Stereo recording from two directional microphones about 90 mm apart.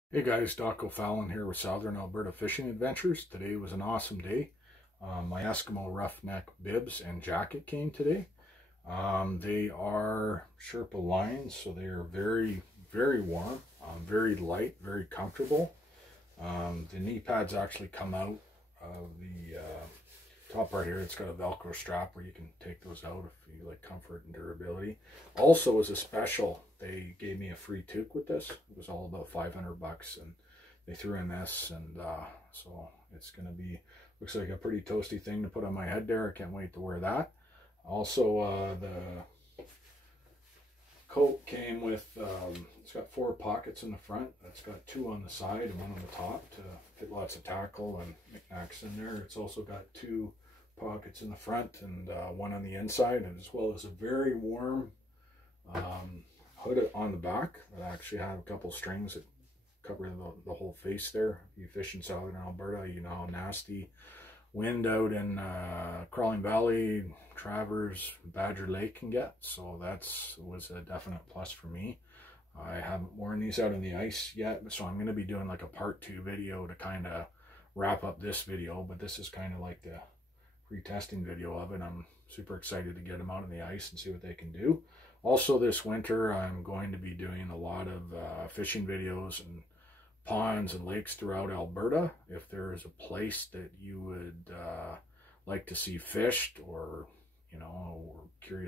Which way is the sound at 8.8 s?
15° left (ahead or behind).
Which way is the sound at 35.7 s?
20° left (ahead or behind).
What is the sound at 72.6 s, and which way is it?
Speech, 20° left (ahead or behind).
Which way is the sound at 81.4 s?
20° left (ahead or behind).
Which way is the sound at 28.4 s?
20° left (ahead or behind).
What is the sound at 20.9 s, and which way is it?
Speech, 15° left (ahead or behind).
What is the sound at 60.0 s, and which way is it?
Speech, 20° left (ahead or behind).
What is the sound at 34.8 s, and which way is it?
Speech, 5° left (ahead or behind).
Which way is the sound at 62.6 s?
25° left (ahead or behind).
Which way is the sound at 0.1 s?
20° left (ahead or behind).